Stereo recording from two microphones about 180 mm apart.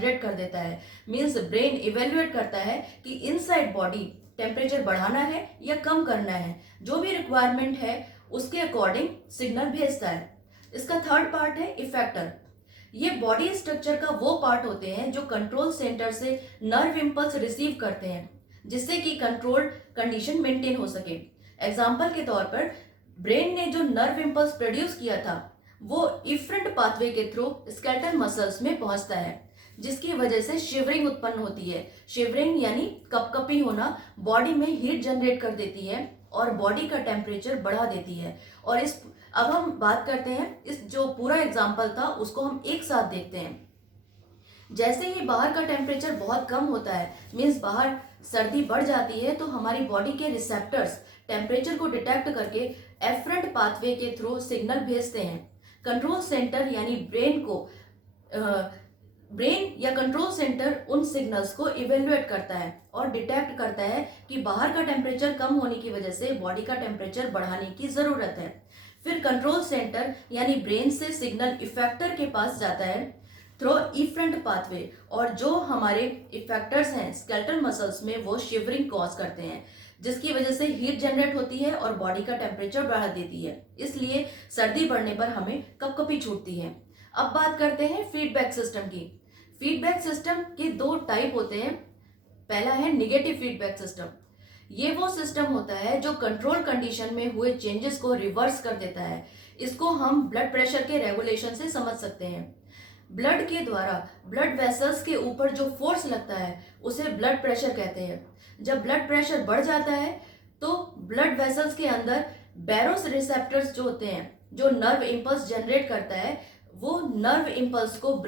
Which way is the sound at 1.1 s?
25° left (ahead or behind).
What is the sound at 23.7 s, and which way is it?
A woman's voice, 25° left (ahead or behind).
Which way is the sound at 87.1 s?
25° left (ahead or behind).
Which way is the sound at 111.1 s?
25° left (ahead or behind).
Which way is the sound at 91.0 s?
25° left (ahead or behind).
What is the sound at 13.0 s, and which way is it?
Speech, 25° left (ahead or behind).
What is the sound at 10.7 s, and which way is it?
Speech, 20° left (ahead or behind).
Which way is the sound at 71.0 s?
20° left (ahead or behind).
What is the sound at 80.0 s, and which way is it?
A woman's voice, 20° left (ahead or behind).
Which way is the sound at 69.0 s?
20° left (ahead or behind).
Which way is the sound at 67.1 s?
20° left (ahead or behind).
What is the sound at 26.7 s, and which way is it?
A woman's voice, 20° left (ahead or behind).